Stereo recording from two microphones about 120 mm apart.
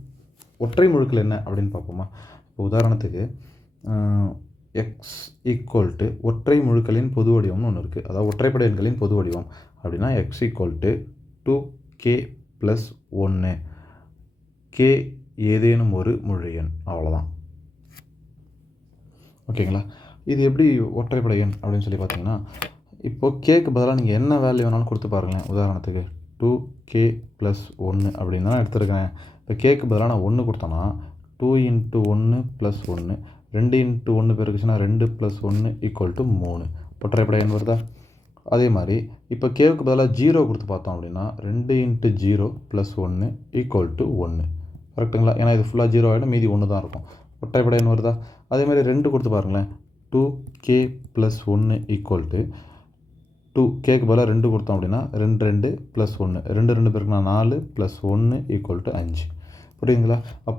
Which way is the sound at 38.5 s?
35° left (ahead or behind).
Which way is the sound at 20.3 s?
40° left (ahead or behind).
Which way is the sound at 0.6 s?
40° left (ahead or behind).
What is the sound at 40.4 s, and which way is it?
Speech, 30° left (ahead or behind).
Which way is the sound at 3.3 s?
25° left (ahead or behind).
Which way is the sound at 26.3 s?
35° left (ahead or behind).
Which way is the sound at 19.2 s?
40° left (ahead or behind).